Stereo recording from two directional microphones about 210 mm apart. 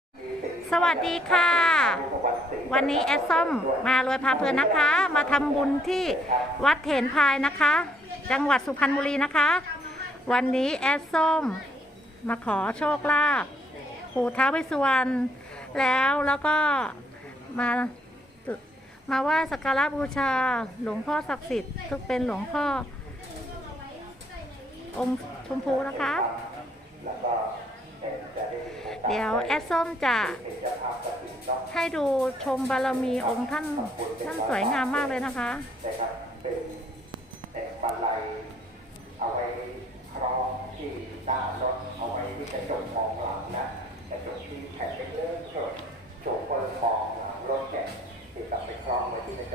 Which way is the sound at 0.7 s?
Centre (ahead or behind).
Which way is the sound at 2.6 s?
5° left (ahead or behind).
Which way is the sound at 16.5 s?
5° left (ahead or behind).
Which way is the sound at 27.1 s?
35° right (ahead or behind).